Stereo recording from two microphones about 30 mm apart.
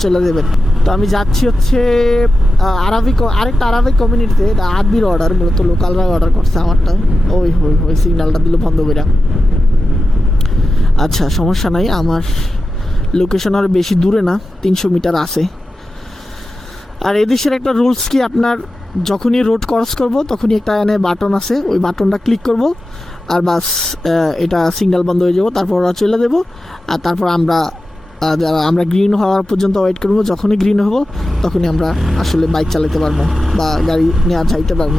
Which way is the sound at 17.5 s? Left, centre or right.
Centre.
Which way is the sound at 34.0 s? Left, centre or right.
Centre.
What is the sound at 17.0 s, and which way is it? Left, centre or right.
Speech, centre.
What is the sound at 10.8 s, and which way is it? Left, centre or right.
Speech, centre.